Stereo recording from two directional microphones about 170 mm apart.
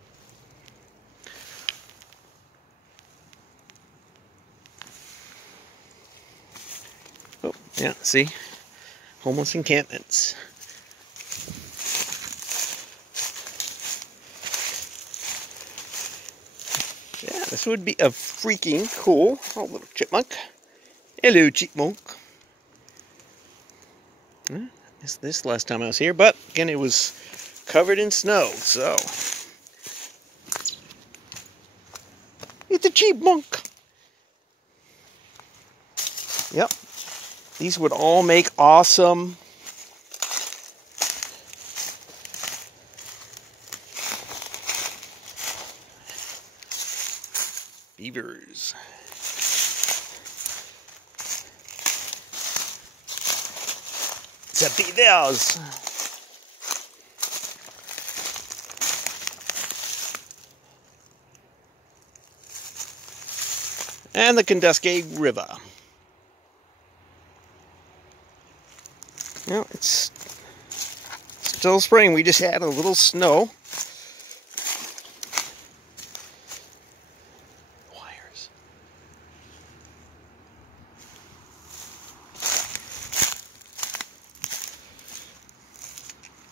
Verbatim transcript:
Oh, yeah, see? Homeless encampments. Yeah, this would be a freaking cool oh, little chipmunk. Hello, chipmunk. Hmm, this this last time I was here, but again it was covered in snow, so it's a chipmunk. Yep, these would all make awesome beavers. The beavers. And the Kenduskeag River. You know, it's still spring. We just had a little snow. Wires.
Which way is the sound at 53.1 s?
20° left (ahead or behind).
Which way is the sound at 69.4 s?
20° left (ahead or behind).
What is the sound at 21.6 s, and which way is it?
Speech, 15° left (ahead or behind).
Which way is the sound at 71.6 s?
20° left (ahead or behind).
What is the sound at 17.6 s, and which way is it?
Speech, 10° left (ahead or behind).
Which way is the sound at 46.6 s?
10° left (ahead or behind).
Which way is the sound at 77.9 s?
Centre (ahead or behind).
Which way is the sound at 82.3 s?
15° left (ahead or behind).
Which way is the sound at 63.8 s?
Centre (ahead or behind).